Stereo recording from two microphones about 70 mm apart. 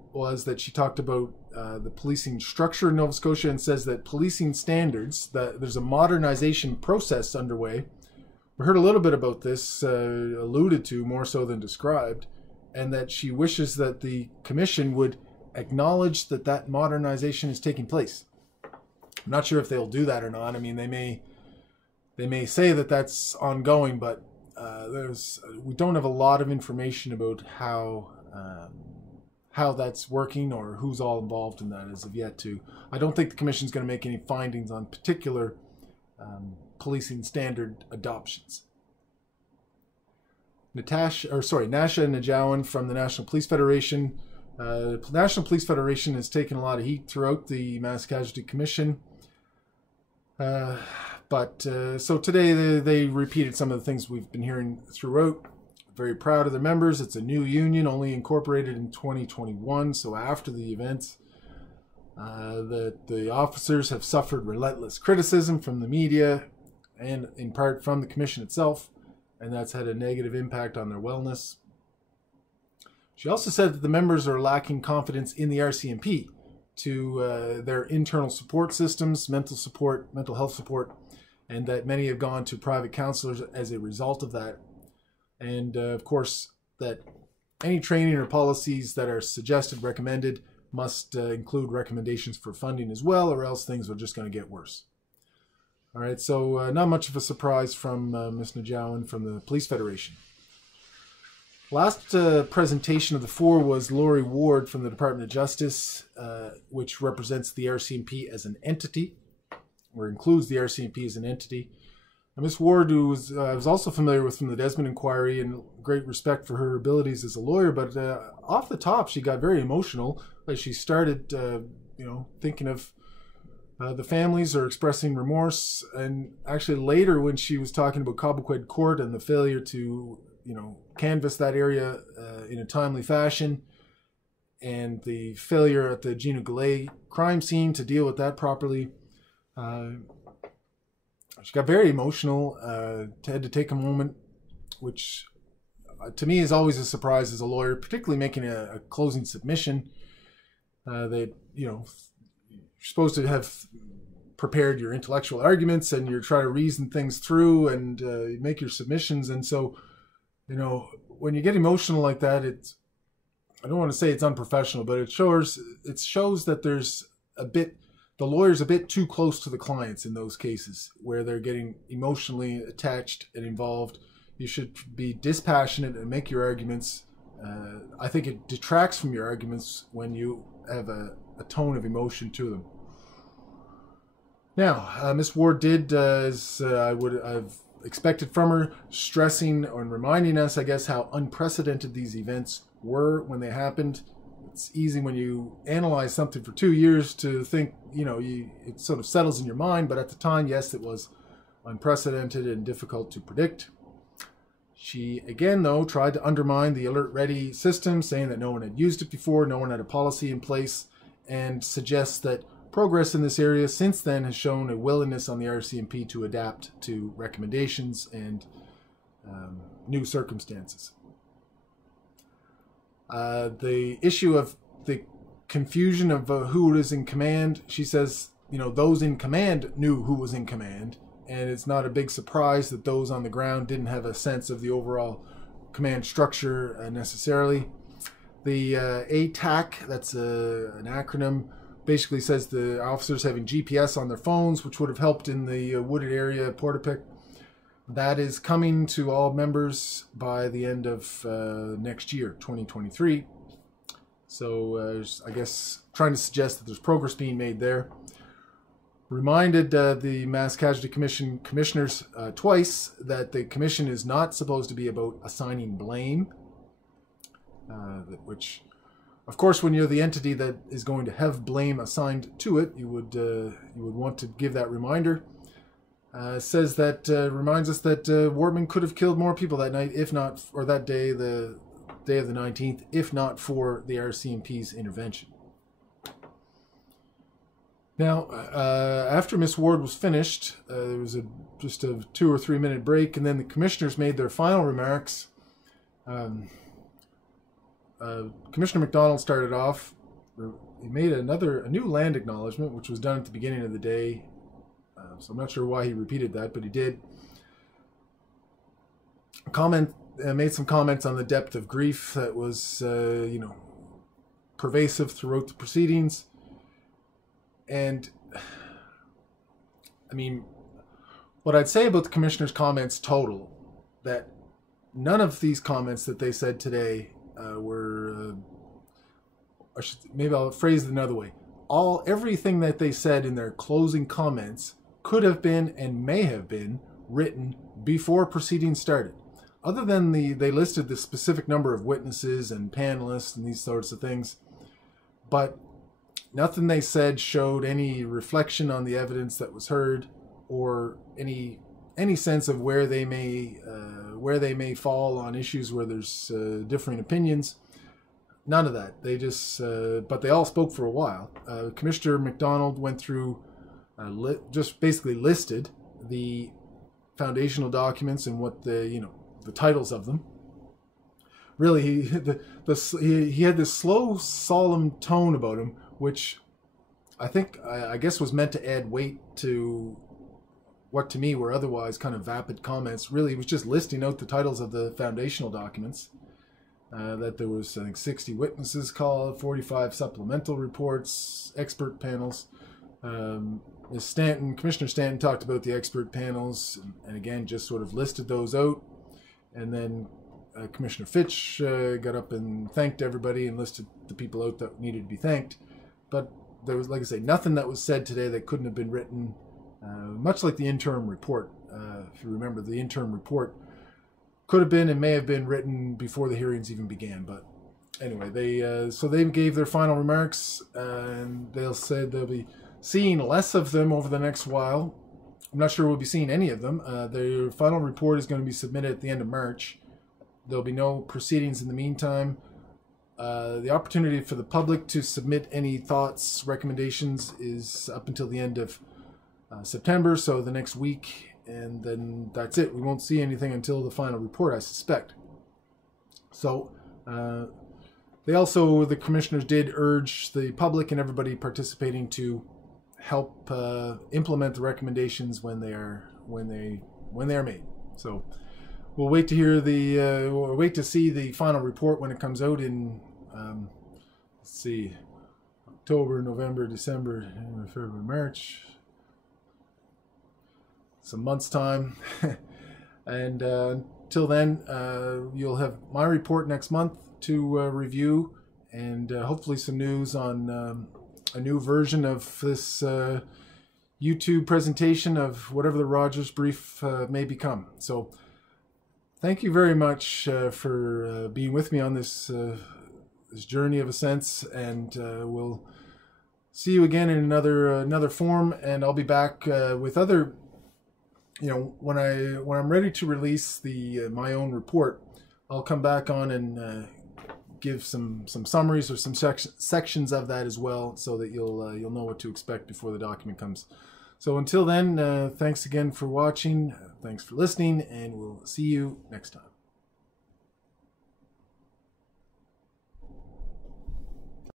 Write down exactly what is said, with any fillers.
was that she talked about uh, the policing structure in Nova Scotia and says that policing standards, that there's a modernization process underway. We heard a little bit about this, uh, alluded to more so than described, and that she wishes that the commission would acknowledge that that modernization is taking place. I'm not sure if they'll do that or not. I mean, they may they may say that that's ongoing, but uh, there's we don't have a lot of information about how um, how that's working or who's all involved in that as of yet. To I don't think the commission is going to make any findings on particular um, policing standard adoptions. Natasha, or sorry, Nasha Najawan from the National Police Federation. Uh, the National Police Federation has taken a lot of heat throughout the Mass Casualty Commission. Uh, but uh, so today they, they repeated some of the things we've been hearing throughout. Very proud of their members. It's a new union, only incorporated in twenty twenty-one, so after the event. Uh, that the officers have suffered relentless criticism from the media and in part from the commission itself, and that's had a negative impact on their wellness. She also said that the members are lacking confidence in the R C M P to uh, their internal support systems, mental support, mental health support, and that many have gone to private counselors as a result of that. And uh, of course, that any training or policies that are suggested, recommended, must uh, include recommendations for funding as well, or else things are just going to get worse. All right, so uh, not much of a surprise from uh, Miz Najawan from the Police Federation. Last uh, presentation of the four was Laurie Ward from the Department of Justice, uh, which represents the R C M P as an entity, or includes the R C M P as an entity. And Miz Ward, who was, uh, I was also familiar with from the Desmond Inquiry, and great respect for her abilities as a lawyer, but uh, off the top, she got very emotional as she started, uh, you know, thinking of uh, the families or expressing remorse. And actually later, when she was talking about Cobequid Court and the failure to, you know, canvass that area uh, in a timely fashion, and the failure at the Gino Goulet crime scene to deal with that properly, uh, she got very emotional, uh, had to take a moment, which uh, to me is always a surprise as a lawyer, particularly making a, a closing submission uh, that, you know, you're supposed to have prepared your intellectual arguments and you're trying to reason things through and uh, make your submissions. And so, you know, when you get emotional like that, it's, I don't want to say it's unprofessional, but it shows, it shows that there's a bit, the lawyer's a bit too close to the clients in those cases where they're getting emotionally attached and involved. You should be dispassionate and make your arguments. Uh, I think it detracts from your arguments when you have a, a tone of emotion to them. Now, uh, Miz Ward did, uh, as uh, I would have expected from her, stressing and reminding us, I guess, how unprecedented these events were when they happened. It's easy when you analyze something for two years to think, you know, you, it sort of settles in your mind. But at the time, yes, it was unprecedented and difficult to predict. She, again, though, tried to undermine the Alert Ready system, saying that no one had used it before, no one had a policy in place, and suggests that progress in this area since then has shown a willingness on the R C M P to adapt to recommendations and um, new circumstances. Uh, the issue of the confusion of uh, who is in command, she says, you know, those in command knew who was in command, and it's not a big surprise that those on the ground didn't have a sense of the overall command structure uh, necessarily. The uh, A T A C, that's a, an acronym, basically says the officers having G P S on their phones, which would have helped in the uh, wooded area of Portapique. That is coming to all members by the end of uh, next year, twenty twenty-three. So uh, I guess trying to suggest that there's progress being made there. Reminded uh, the Mass Casualty Commission commissioners uh, twice that the commission is not supposed to be about assigning blame. uh, which, of course, when you're the entity that is going to have blame assigned to it, you would uh, you would want to give that reminder. Uh, says that uh, reminds us that uh, Wortman could have killed more people that night, if not, or that day, the day of the nineteenth, if not for the R C M P's intervention. Now, uh, after Miss Ward was finished, uh, there was a, just a two or three minute break, and then the commissioners made their final remarks. Um, uh, Commissioner MacDonald started off. He made another a new land acknowledgement, which was done at the beginning of the day. Uh, so I'm not sure why he repeated that, but he did. Comment uh, made some comments on the depth of grief that was, uh, you know, pervasive throughout the proceedings. And, I mean, what I'd say about the commissioner's comments total, that none of these comments that they said today uh, were, uh, I should, maybe I'll phrase it another way. All, everything that they said in their closing comments could have been and may have been written before proceedings started. Other than the, they listed the specific number of witnesses and panelists and these sorts of things, but nothing they said showed any reflection on the evidence that was heard, or any any sense of where they may uh, where they may fall on issues where there's uh, differing opinions. None of that. They just, uh, but they all spoke for a while. Uh, Commissioner MacDonald went through, uh, li just basically listed the foundational documents and what the you know the titles of them. Really, he the the he, he had this slow, solemn tone about him, which I think, I, I guess was meant to add weight to what to me were otherwise kind of vapid comments. Really, he was just listing out the titles of the foundational documents. Uh, that there was, I think, sixty witnesses called, forty-five supplemental reports, expert panels. Um, Miz Stanton, Commissioner Stanton talked about the expert panels, and, and again, just sort of listed those out. And then uh, Commissioner Fitch uh, got up and thanked everybody and listed the people out that needed to be thanked. But there was, like I say, nothing that was said today that couldn't have been written, uh, much like the interim report. Uh, if you remember, the interim report could have been and may have been written before the hearings even began. But anyway, they uh, so they gave their final remarks, uh, and they'll say they'll be seeing less of them over the next while. I'm not sure we'll be seeing any of them. Uh, their final report is going to be submitted at the end of March. There'll be no proceedings in the meantime. Uh, the opportunity for the public to submit any thoughts, recommendations is up until the end of uh, September, so the next week, and then that's it. We won't see anything until the final report, I suspect. So uh, they also, the commissioners did urge the public and everybody participating to help uh, implement the recommendations when they are when they when they are made. So we'll wait to hear the uh, we'll wait to see the final report when it comes out in um, let's see, October, November, December, February, March. Some months time, and uh, until then, uh, you'll have my report next month to uh, review, and uh, hopefully some news on um, a new version of this uh, YouTube presentation of whatever the Rogers brief uh, may become. So thank you very much uh, for uh, being with me on this, uh, this journey of a sense, and uh, we'll see you again in another, uh, another form, and I'll be back uh, with other, you know, when, I, when I'm ready to release the uh, my own report, I'll come back on and uh, give some some summaries or some sec sections of that as well, so that you'll uh, you'll know what to expect before the document comes. So until then, uh, thanks again for watching, uh, thanks for listening, and we'll see you next time.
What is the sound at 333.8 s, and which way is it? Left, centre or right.
Speech, left.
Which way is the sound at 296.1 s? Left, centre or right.
Left.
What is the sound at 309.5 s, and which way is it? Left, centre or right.
Speech, left.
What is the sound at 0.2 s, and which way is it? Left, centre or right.
Speech, left.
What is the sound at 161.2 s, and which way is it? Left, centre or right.
Speech, left.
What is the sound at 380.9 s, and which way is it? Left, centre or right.
Speech, left.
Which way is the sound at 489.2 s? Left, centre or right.
Left.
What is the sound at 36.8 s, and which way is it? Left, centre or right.
Speech, left.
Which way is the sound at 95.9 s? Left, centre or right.
Left.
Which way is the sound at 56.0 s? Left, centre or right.
Left.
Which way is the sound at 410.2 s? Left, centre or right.
Left.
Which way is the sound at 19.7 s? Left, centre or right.
Left.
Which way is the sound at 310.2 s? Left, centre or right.
Left.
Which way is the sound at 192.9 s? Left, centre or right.
Left.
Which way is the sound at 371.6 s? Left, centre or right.
Left.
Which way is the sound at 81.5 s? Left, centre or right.
Left.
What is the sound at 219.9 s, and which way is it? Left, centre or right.
Speech, left.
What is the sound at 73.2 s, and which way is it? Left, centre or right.
Speech, left.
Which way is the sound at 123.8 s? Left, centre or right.
Left.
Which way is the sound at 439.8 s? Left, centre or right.
Left.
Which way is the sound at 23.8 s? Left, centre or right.
Left.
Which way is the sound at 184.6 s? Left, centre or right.
Left.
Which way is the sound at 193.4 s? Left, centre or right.
Left.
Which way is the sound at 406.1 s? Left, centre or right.
Centre.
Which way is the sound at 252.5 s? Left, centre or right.
Left.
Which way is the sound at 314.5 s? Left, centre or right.
Centre.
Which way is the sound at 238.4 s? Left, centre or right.
Left.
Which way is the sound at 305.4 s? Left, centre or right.
Left.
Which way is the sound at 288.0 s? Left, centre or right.
Left.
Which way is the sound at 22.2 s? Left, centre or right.
Left.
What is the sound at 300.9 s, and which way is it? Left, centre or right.
Speech, left.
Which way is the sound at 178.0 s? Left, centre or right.
Left.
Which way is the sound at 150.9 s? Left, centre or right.
Left.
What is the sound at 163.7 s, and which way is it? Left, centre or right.
Speech, left.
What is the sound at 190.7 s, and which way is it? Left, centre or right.
Speech, left.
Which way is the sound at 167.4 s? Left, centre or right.
Left.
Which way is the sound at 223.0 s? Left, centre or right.
Left.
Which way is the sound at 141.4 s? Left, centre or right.
Left.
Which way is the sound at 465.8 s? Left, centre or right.
Left.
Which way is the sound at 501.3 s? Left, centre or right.
Left.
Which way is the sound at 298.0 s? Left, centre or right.
Left.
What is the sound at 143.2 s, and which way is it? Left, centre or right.
Speech, left.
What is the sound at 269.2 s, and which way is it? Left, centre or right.
Speech, centre.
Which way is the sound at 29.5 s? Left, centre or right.
Left.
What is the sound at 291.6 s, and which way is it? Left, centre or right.
Speech, left.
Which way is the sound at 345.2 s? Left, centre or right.
Left.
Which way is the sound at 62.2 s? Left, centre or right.
Left.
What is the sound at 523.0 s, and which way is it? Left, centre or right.
Thunder, centre.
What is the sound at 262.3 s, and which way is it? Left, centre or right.
Speech, left.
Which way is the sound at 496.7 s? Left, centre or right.
Left.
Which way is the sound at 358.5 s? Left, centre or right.
Left.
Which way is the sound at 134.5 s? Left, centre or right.
Left.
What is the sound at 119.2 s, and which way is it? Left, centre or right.
Speech, left.